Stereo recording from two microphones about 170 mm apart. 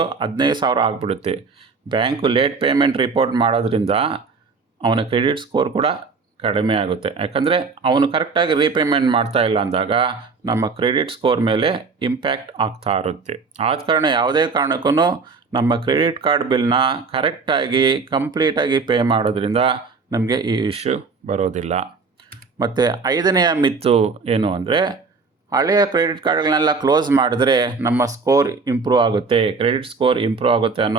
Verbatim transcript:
ಹದಿನೈದು ಸಾವಿರ ಆಗಿಬಿಡುತ್ತೆ. ಬ್ಯಾಂಕು ಲೇಟ್ ಪೇಮೆಂಟ್ ರಿಪೋರ್ಟ್ ಮಾಡೋದ್ರಿಂದ ಅವನ ಕ್ರೆಡಿಟ್ ಸ್ಕೋರ್ ಕೂಡ ಕಡಿಮೆ ಆಗುತ್ತೆ. ಯಾಕಂದರೆ ಅವನು ಕರೆಕ್ಟಾಗಿ ರೀಪೇಮೆಂಟ್ ಮಾಡ್ತಾ ಇಲ್ಲ ಅಂದಾಗ ನಮ್ಮ ಕ್ರೆಡಿಟ್ ಸ್ಕೋರ್ ಮೇಲೆ ಇಂಪ್ಯಾಕ್ಟ್ ಆಗ್ತಾ ಇರುತ್ತೆ. ಆದ ಕಾರಣ ಯಾವುದೇ ಕಾರಣಕ್ಕೂ ನಮ್ಮ ಕ್ರೆಡಿಟ್ ಕಾರ್ಡ್ ಬಿಲ್ನ ಕರೆಕ್ಟಾಗಿ ಕಂಪ್ಲೀಟಾಗಿ ಪೇ ಮಾಡೋದ್ರಿಂದ ನಮಗೆ ಈ ಇಶ್ಯೂ ಬರೋದಿಲ್ಲ. ಮತ್ತು ಐದನೆಯ ಮಿತ್ತು ಏನು ಅಂದರೆ, ಹಳೆಯ ಕ್ರೆಡಿಟ್ ಕಾರ್ಡ್ಗಳನ್ನೆಲ್ಲ ಕ್ಲೋಸ್ ಮಾಡಿದ್ರೆ ನಮ್ಮ ಸ್ಕೋರ್ ಇಂಪ್ರೂವ್ ಆಗುತ್ತೆ, ಕ್ರೆಡಿಟ್ ಸ್ಕೋರ್ ಇಂಪ್ರೂವ್ ಆಗುತ್ತೆ ಅನ್ನೋ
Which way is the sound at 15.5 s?
30° right (ahead or behind).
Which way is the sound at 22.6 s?
25° right (ahead or behind).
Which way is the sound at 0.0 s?
30° right (ahead or behind).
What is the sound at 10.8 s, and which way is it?
Speech, 30° right (ahead or behind).